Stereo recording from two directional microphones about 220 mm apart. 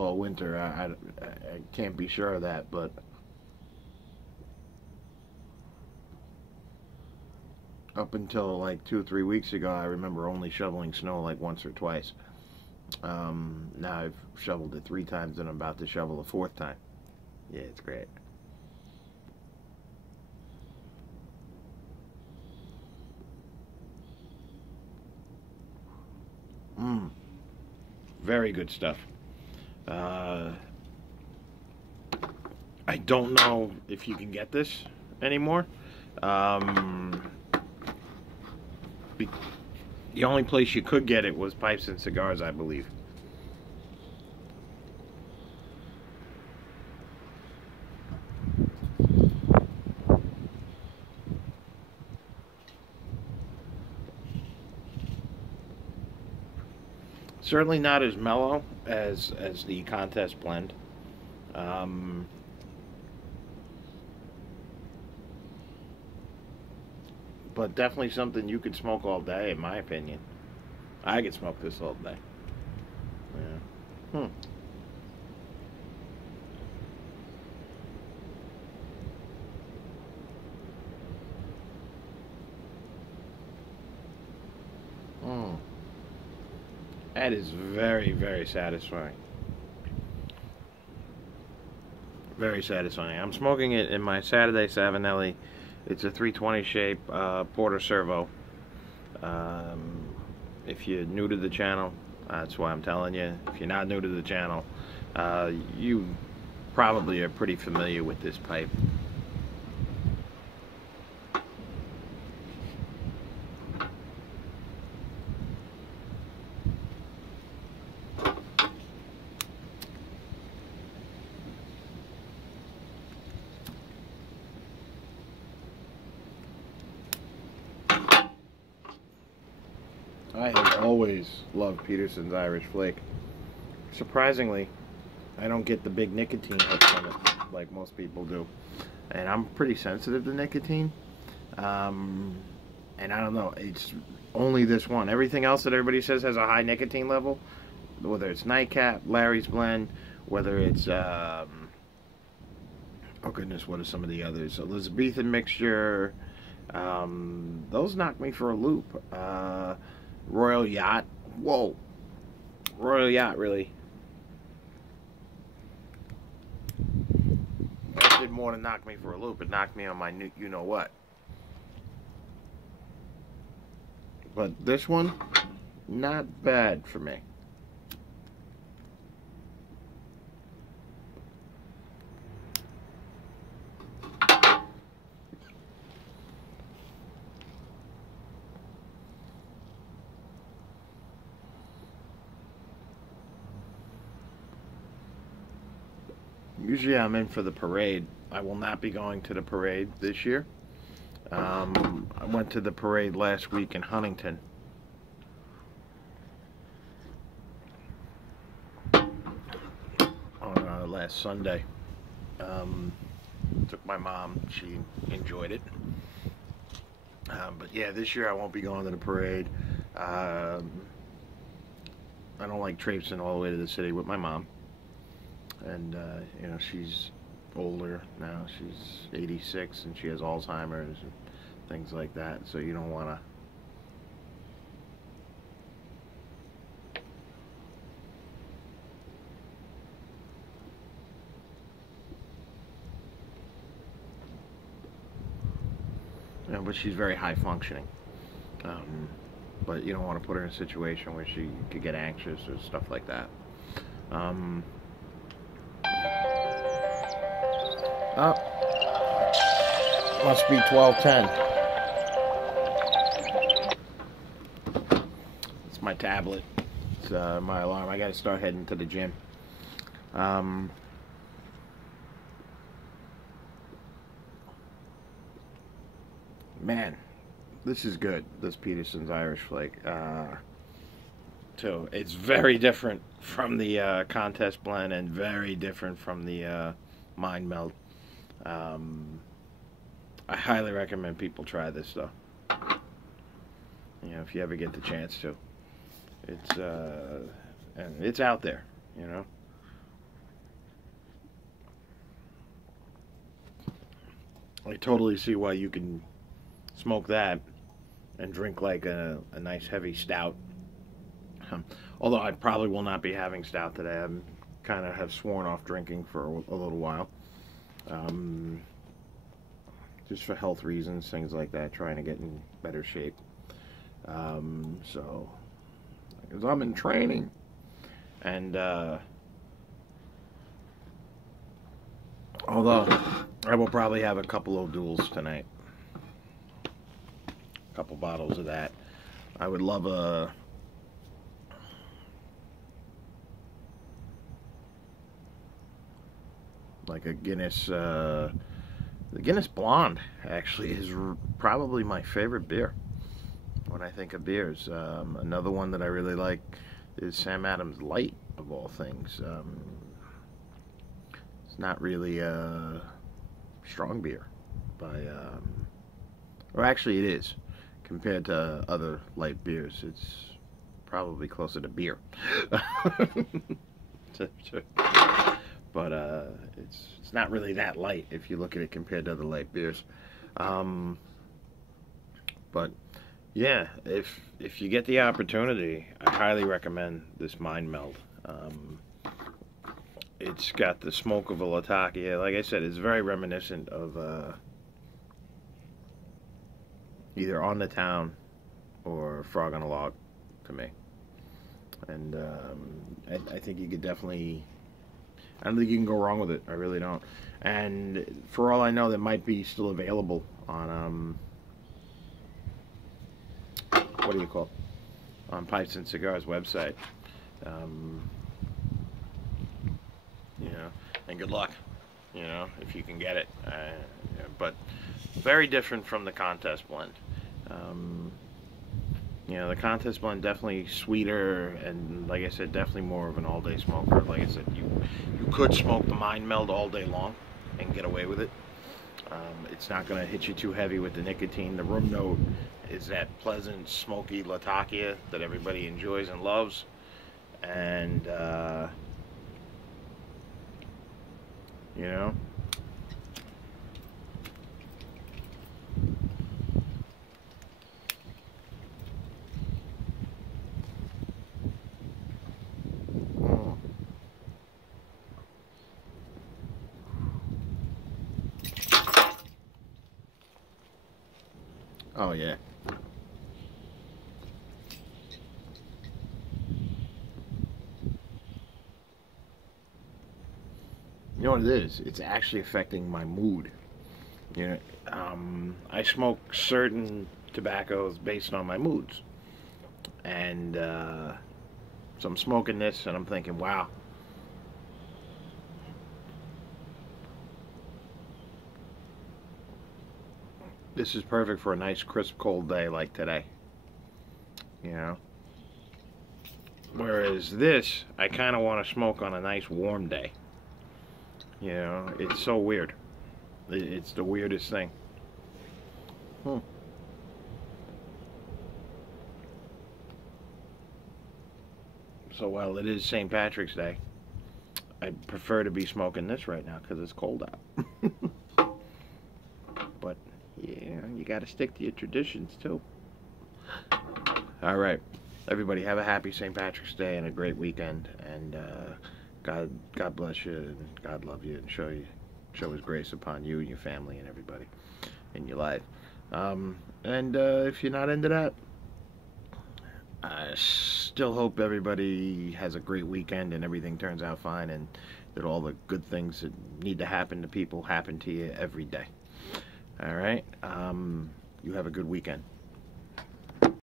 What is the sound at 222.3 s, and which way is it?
Speech, 5° right (ahead or behind).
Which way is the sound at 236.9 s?
40° left (ahead or behind).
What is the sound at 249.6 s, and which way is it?
Speech, 5° right (ahead or behind).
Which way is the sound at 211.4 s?
5° right (ahead or behind).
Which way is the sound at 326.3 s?
15° right (ahead or behind).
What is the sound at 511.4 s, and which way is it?
Speech, centre (ahead or behind).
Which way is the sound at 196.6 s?
15° right (ahead or behind).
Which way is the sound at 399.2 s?
10° right (ahead or behind).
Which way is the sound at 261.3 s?
Centre (ahead or behind).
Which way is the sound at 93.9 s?
10° right (ahead or behind).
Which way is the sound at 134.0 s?
15° right (ahead or behind).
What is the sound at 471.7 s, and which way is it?
Speech, 15° right (ahead or behind).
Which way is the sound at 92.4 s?
5° right (ahead or behind).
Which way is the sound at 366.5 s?
10° right (ahead or behind).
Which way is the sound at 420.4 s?
5° right (ahead or behind).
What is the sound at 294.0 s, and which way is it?
Speech, 5° right (ahead or behind).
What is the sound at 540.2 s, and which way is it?
Speech, 5° right (ahead or behind).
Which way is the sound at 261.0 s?
15° right (ahead or behind).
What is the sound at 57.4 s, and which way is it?
Speech, 5° right (ahead or behind).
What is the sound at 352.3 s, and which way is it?
Speech, 5° right (ahead or behind).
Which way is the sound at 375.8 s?
5° right (ahead or behind).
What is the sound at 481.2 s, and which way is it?
Speech, 20° right (ahead or behind).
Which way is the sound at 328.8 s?
5° right (ahead or behind).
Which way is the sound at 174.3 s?
15° right (ahead or behind).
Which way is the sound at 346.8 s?
10° right (ahead or behind).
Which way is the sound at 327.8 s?
5° right (ahead or behind).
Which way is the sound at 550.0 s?
10° right (ahead or behind).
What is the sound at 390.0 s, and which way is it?
Speech, centre (ahead or behind).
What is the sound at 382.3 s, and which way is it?
Speech, 10° right (ahead or behind).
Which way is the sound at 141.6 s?
10° right (ahead or behind).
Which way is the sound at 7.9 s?
15° right (ahead or behind).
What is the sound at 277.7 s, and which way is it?
Speech, 10° right (ahead or behind).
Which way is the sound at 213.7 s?
5° right (ahead or behind).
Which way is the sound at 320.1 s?
15° right (ahead or behind).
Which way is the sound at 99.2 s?
5° left (ahead or behind).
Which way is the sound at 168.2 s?
15° right (ahead or behind).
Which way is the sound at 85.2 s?
5° right (ahead or behind).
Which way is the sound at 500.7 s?
5° right (ahead or behind).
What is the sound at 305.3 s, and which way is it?
Speech, 5° right (ahead or behind).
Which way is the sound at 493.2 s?
5° right (ahead or behind).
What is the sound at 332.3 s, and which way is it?
Speech, 10° right (ahead or behind).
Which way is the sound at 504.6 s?
5° right (ahead or behind).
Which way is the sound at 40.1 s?
Centre (ahead or behind).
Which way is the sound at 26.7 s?
10° right (ahead or behind).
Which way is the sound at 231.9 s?
5° right (ahead or behind).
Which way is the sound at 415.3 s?
5° right (ahead or behind).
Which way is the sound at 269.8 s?
15° right (ahead or behind).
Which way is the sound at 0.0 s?
15° right (ahead or behind).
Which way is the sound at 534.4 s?
Centre (ahead or behind).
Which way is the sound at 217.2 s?
5° right (ahead or behind).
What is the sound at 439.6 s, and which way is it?
Speech, 10° right (ahead or behind).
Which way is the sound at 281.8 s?
Centre (ahead or behind).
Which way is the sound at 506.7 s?
5° right (ahead or behind).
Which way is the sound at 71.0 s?
5° right (ahead or behind).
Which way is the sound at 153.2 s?
10° right (ahead or behind).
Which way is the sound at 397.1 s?
10° right (ahead or behind).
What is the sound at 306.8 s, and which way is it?
Speech, 5° right (ahead or behind).